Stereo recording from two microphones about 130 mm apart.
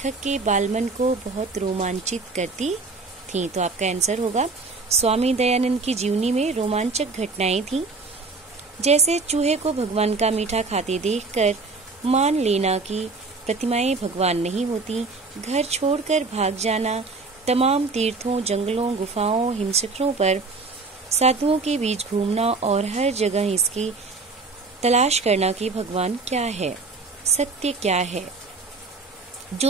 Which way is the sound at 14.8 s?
55° right (ahead or behind).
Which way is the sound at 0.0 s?
70° right (ahead or behind).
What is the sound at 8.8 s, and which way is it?
Speech, 55° right (ahead or behind).